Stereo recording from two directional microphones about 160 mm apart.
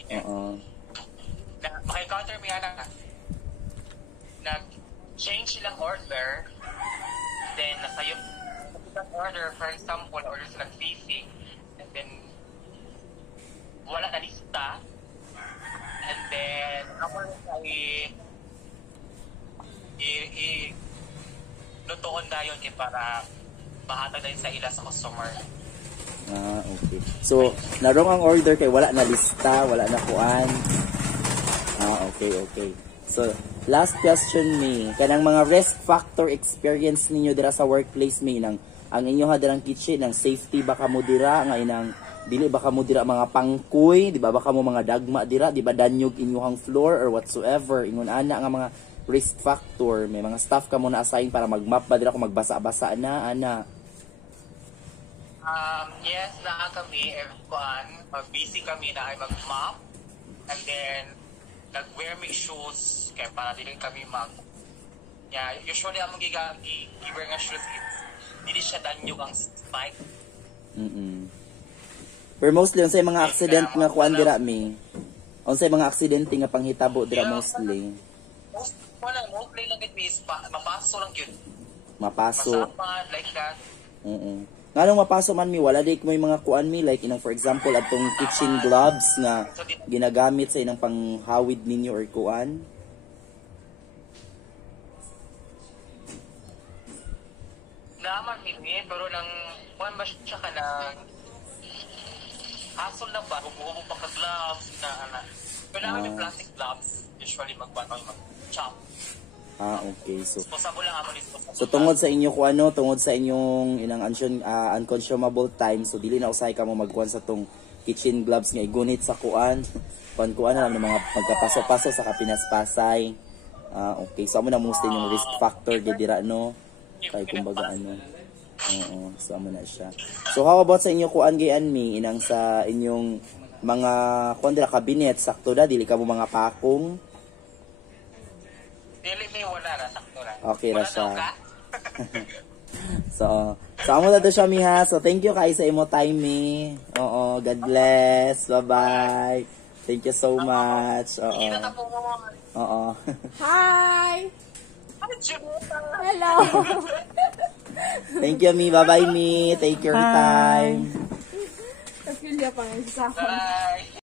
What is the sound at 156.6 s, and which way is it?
Speech, 10° left (ahead or behind).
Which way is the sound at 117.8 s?
15° right (ahead or behind).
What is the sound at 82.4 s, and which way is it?
Speech, 5° left (ahead or behind).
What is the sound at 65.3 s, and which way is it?
Speech, 5° left (ahead or behind).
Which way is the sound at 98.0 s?
5° left (ahead or behind).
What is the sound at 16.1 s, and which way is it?
A man's voice, 5° left (ahead or behind).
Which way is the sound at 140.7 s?
5° left (ahead or behind).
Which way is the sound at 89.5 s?
5° left (ahead or behind).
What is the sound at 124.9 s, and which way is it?
Speech, 10° left (ahead or behind).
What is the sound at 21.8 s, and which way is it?
A man's voice, 5° left (ahead or behind).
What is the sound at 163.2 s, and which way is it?
Speech, 5° left (ahead or behind).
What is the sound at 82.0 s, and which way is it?
Speech, 15° right (ahead or behind).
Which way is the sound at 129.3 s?
15° right (ahead or behind).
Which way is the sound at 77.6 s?
10° right (ahead or behind).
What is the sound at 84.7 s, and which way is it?
Speech, 15° right (ahead or behind).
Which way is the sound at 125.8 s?
10° right (ahead or behind).